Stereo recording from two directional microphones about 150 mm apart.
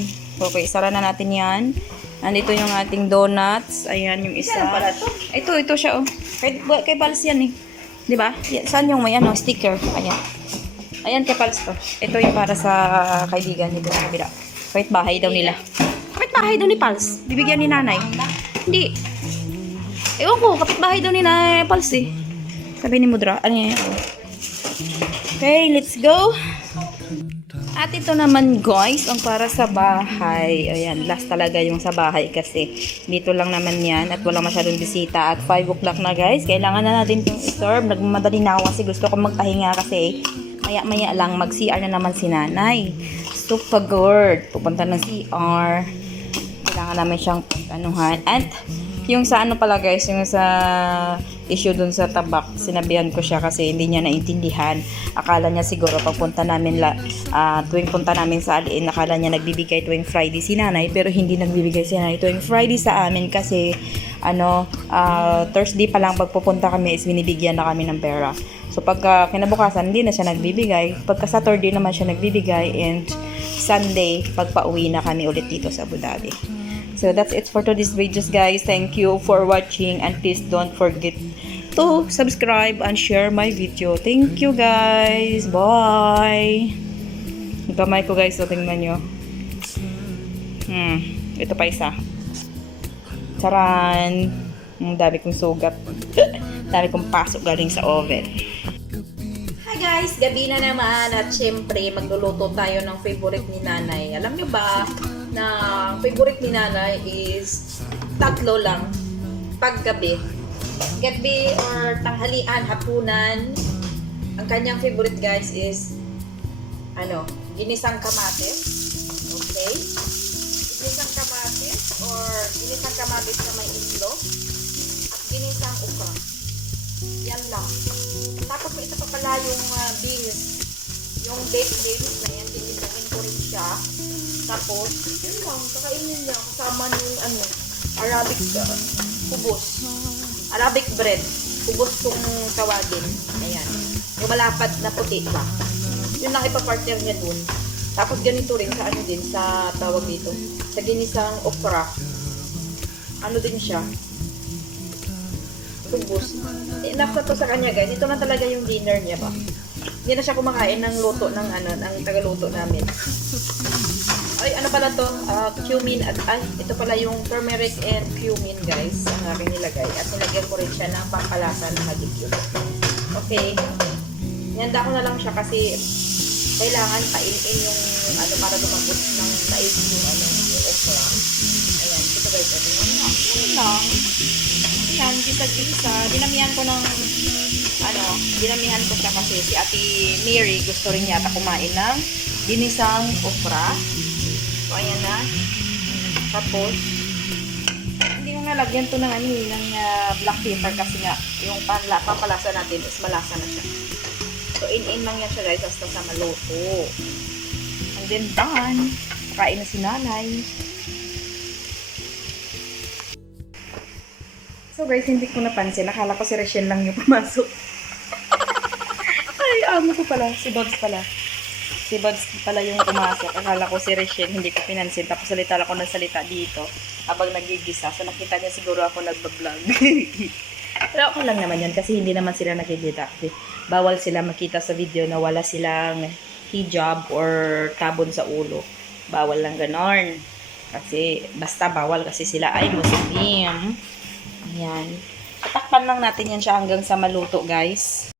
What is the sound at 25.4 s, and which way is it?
Speech, 10° right (ahead or behind).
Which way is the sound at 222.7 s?
Centre (ahead or behind).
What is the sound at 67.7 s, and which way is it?
A woman's voice, 10° right (ahead or behind).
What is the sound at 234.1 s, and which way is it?
Speech, 10° left (ahead or behind).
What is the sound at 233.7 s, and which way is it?
Speech, 30° left (ahead or behind).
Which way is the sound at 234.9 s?
5° right (ahead or behind).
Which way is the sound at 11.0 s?
5° right (ahead or behind).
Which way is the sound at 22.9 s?
20° right (ahead or behind).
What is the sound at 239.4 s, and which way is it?
Speech, centre (ahead or behind).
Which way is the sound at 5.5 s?
5° right (ahead or behind).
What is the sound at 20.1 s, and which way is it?
Speech, 5° right (ahead or behind).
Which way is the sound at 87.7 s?
Centre (ahead or behind).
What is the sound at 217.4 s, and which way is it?
Speech, 20° left (ahead or behind).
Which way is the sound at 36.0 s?
Centre (ahead or behind).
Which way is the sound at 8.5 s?
20° right (ahead or behind).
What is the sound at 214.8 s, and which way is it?
Stir, centre (ahead or behind).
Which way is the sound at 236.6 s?
10° left (ahead or behind).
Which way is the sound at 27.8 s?
Centre (ahead or behind).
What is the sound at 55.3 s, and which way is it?
A woman's voice, 20° right (ahead or behind).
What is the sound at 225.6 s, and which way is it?
Speech, centre (ahead or behind).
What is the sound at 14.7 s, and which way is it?
A woman's voice, centre (ahead or behind).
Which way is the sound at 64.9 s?
10° right (ahead or behind).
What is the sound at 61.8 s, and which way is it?
A woman's voice, 25° right (ahead or behind).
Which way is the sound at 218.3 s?
Centre (ahead or behind).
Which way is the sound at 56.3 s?
15° right (ahead or behind).